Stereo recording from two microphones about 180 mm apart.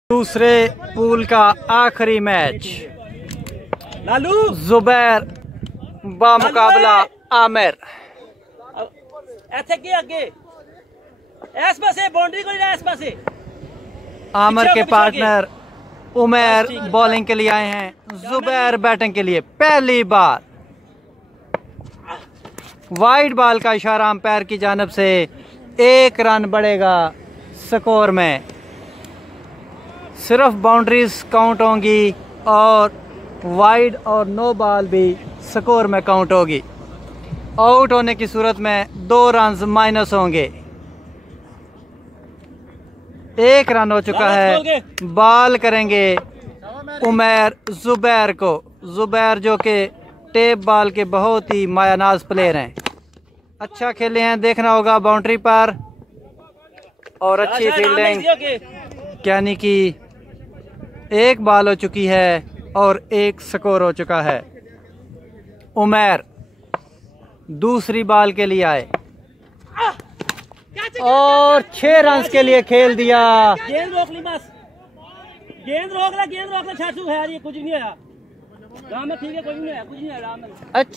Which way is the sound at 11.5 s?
60° right (ahead or behind).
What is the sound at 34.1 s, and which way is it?
Speech, 15° left (ahead or behind).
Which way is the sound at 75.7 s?
40° right (ahead or behind).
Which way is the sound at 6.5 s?
Centre (ahead or behind).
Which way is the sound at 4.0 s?
60° right (ahead or behind).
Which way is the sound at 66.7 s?
Centre (ahead or behind).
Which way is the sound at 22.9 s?
Centre (ahead or behind).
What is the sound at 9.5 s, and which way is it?
Speech, 55° right (ahead or behind).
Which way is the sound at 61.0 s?
Centre (ahead or behind).